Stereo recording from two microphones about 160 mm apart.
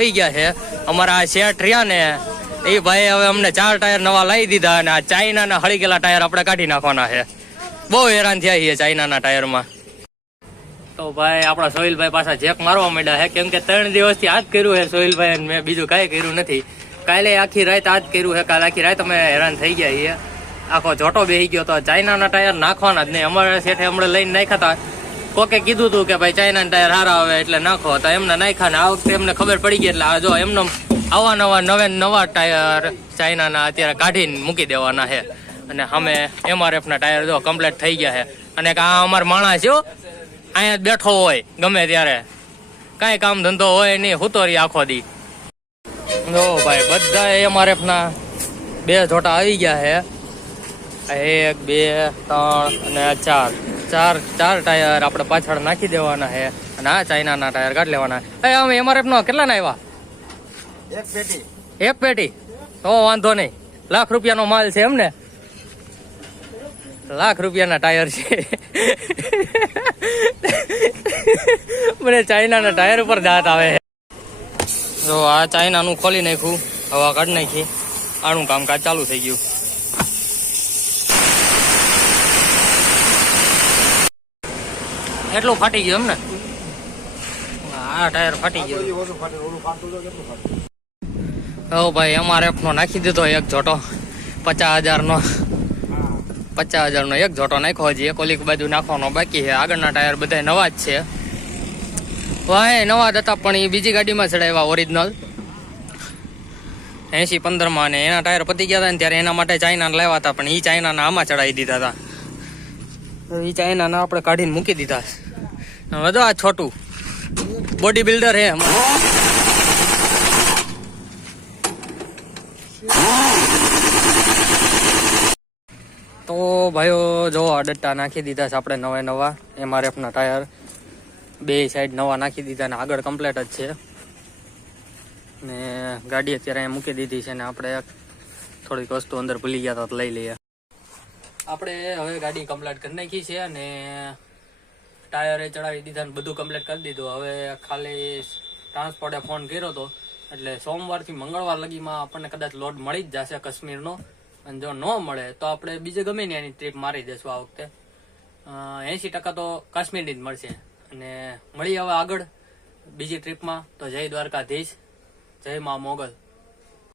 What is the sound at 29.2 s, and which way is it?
Speech, centre (ahead or behind).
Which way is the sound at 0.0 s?
Centre (ahead or behind).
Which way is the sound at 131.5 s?
Centre (ahead or behind).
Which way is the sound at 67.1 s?
Centre (ahead or behind).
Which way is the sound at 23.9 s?
10° right (ahead or behind).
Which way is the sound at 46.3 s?
5° left (ahead or behind).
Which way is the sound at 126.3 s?
10° left (ahead or behind).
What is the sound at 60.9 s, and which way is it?
Speech, 20° right (ahead or behind).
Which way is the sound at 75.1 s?
Centre (ahead or behind).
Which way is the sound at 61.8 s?
5° right (ahead or behind).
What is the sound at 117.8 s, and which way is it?
Speech, centre (ahead or behind).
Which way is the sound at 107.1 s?
Centre (ahead or behind).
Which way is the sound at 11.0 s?
10° right (ahead or behind).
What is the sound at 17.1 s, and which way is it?
A man's voice, 15° right (ahead or behind).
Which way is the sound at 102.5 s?
Centre (ahead or behind).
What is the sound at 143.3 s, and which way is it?
A man's voice, centre (ahead or behind).